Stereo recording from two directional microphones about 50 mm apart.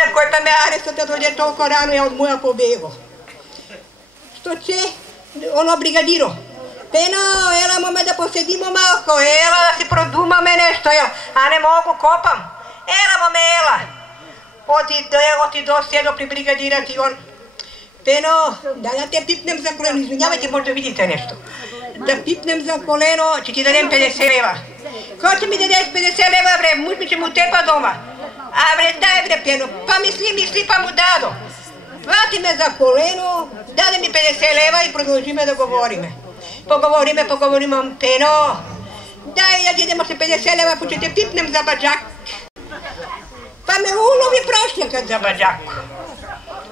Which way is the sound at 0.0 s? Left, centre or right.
Centre.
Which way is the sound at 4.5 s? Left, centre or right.
Centre.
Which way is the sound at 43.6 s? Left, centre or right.
Centre.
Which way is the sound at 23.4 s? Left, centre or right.
Centre.